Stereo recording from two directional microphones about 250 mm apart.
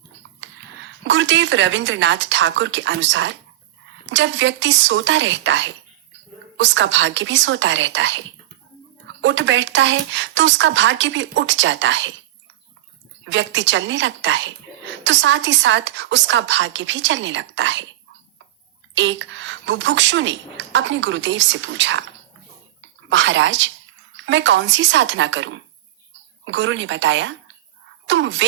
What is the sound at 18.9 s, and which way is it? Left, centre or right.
Speech, right.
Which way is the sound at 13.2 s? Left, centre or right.
Right.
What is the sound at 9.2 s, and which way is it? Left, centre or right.
A woman's voice, right.